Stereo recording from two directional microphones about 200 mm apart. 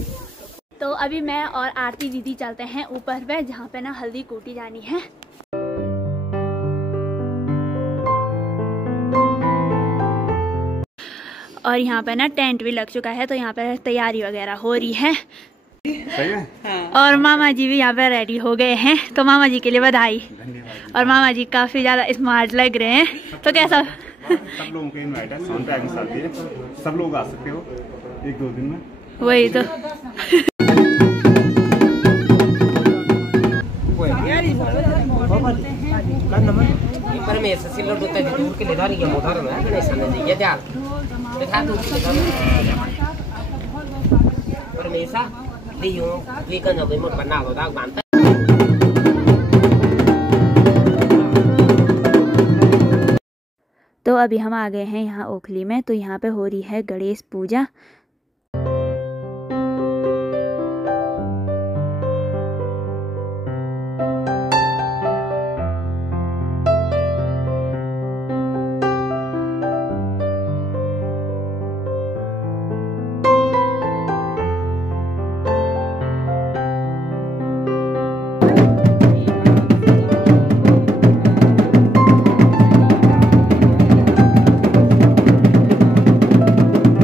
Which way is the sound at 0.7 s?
5° left (ahead or behind).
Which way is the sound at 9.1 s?
Centre (ahead or behind).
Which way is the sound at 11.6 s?
Centre (ahead or behind).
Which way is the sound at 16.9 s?
5° left (ahead or behind).